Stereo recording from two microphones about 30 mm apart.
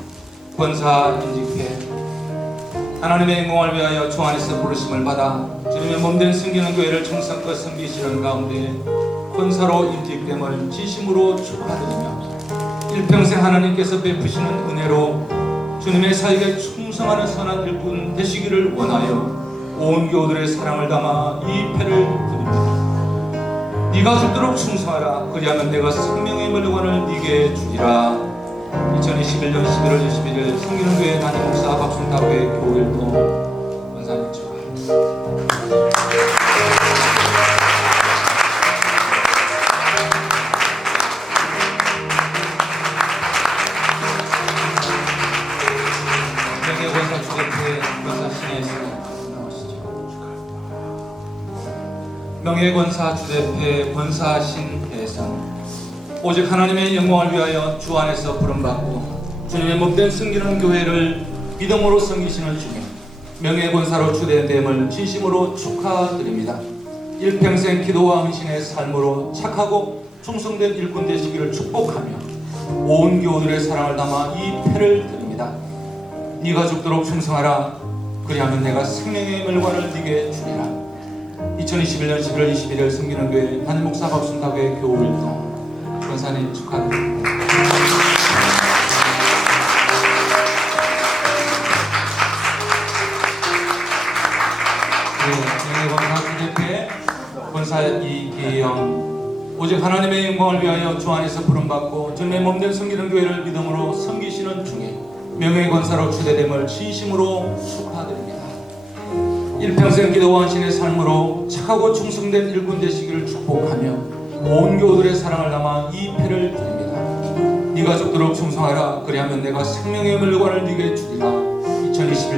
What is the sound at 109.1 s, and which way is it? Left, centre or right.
Speech, centre.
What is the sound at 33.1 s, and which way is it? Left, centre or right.
Music, centre.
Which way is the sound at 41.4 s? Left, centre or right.
Centre.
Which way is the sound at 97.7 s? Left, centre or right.
Centre.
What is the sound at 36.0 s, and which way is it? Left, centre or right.
Music, centre.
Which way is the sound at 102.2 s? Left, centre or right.
Centre.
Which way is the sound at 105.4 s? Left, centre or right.
Centre.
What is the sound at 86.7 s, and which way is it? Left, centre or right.
Music, centre.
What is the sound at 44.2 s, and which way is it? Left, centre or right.
Music, centre.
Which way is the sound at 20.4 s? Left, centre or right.
Centre.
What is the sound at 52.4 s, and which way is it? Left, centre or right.
A man's voice, centre.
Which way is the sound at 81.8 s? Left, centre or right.
Centre.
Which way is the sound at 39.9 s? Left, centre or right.
Right.